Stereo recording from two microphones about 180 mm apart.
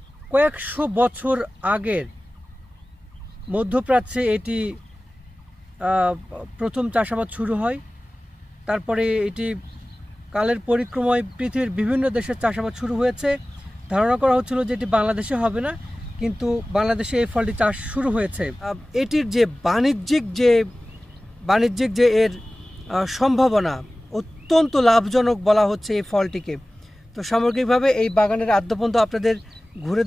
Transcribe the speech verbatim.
কয়েকশো বছর আগের মধ্যপ্রাচ্যে এটি প্রথম চাষাবাদ শুরু হয়। তারপরে এটি কালের পরিক্রমায় পৃথিবীর বিভিন্ন দেশের চাষাবাদ শুরু হয়েছে। ধারণা করা হচ্ছিল যে এটি বাংলাদেশে হবে না, কিন্তু বাংলাদেশে এই ফলটি চাষ শুরু হয়েছে। এটির যে বাণিজ্যিক যে বাণিজ্যিক যে এর সম্ভাবনা, অত্যন্ত লাভজনক বলা হচ্ছে এই ফলটিকে। তো সামগ্রিকভাবে এই বাগানের আদ্যপন্ত আপনাদের ঘুরে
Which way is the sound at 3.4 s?
10° right (ahead or behind).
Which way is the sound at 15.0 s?
5° right (ahead or behind).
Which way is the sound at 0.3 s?
10° right (ahead or behind).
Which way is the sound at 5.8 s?
5° right (ahead or behind).